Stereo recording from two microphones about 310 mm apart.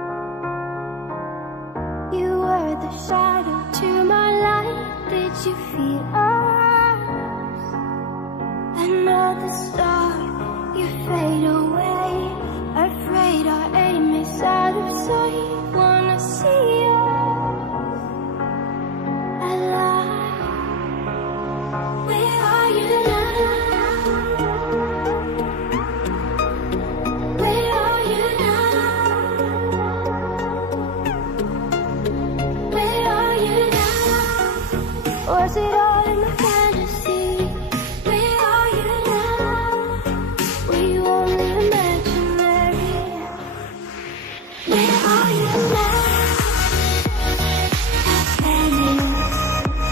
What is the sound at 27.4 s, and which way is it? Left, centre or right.
Music, centre.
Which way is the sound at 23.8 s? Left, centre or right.
Right.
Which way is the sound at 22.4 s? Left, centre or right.
Left.